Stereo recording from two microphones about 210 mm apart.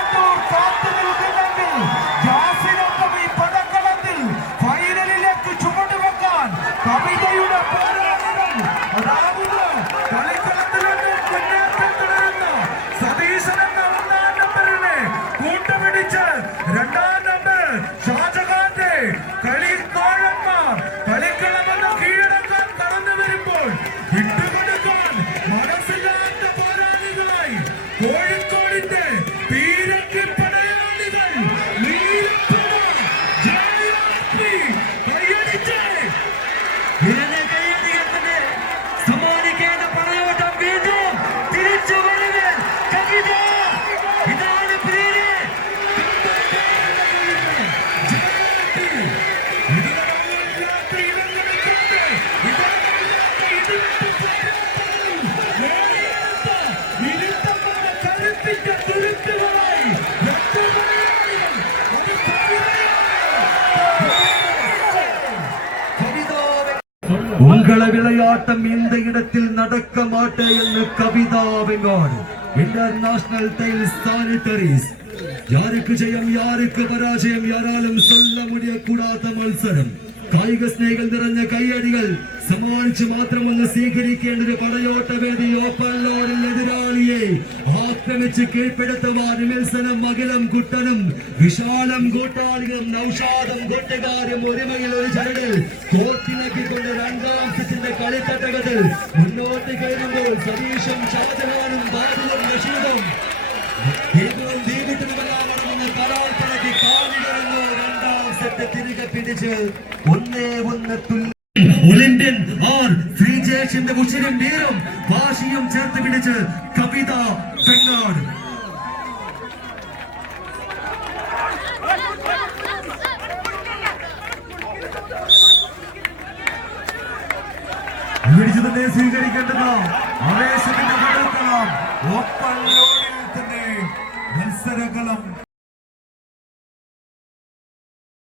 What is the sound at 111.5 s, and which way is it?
A man's voice, 5° right (ahead or behind).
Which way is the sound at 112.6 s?
55° right (ahead or behind).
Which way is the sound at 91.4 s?
55° right (ahead or behind).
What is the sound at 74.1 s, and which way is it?
A man's voice, 60° right (ahead or behind).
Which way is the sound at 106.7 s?
60° right (ahead or behind).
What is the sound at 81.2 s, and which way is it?
A man's voice, 55° right (ahead or behind).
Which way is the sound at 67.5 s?
5° right (ahead or behind).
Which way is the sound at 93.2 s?
55° right (ahead or behind).